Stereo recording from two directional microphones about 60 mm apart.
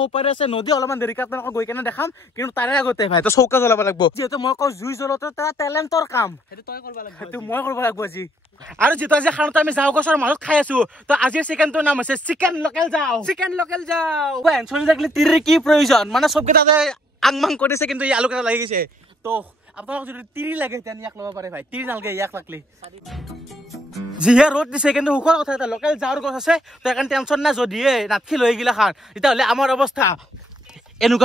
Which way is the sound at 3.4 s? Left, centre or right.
Left.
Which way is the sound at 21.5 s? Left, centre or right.
Right.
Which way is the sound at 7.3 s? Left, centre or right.
Left.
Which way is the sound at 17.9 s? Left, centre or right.
Centre.